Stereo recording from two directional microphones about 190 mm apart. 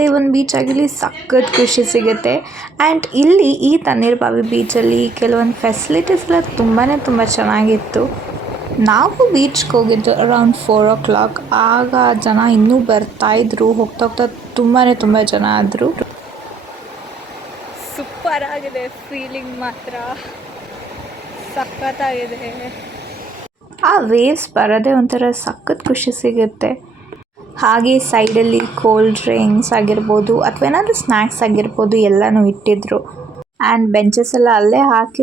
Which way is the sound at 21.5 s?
Centre (ahead or behind).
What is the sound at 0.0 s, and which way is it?
Speech, 15° right (ahead or behind).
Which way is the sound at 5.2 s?
10° right (ahead or behind).